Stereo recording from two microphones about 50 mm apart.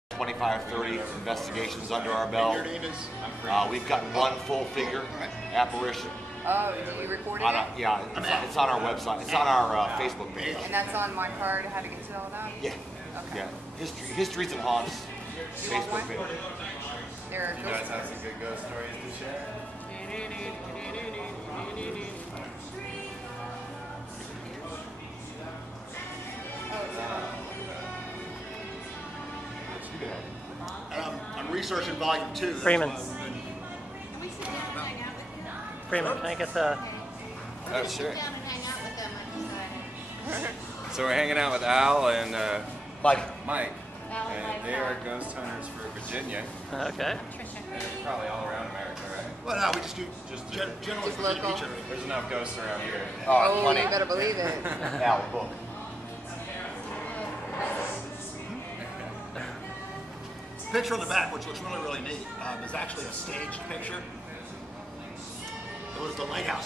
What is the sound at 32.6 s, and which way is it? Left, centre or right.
A man's voice, left.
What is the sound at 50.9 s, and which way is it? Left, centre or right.
A man's voice, centre.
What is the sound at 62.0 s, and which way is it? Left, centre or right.
Speech, centre.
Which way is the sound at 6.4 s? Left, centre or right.
Right.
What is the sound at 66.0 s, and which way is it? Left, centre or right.
Speech, centre.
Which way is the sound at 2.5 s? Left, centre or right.
Centre.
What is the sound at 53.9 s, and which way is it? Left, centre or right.
Speech, right.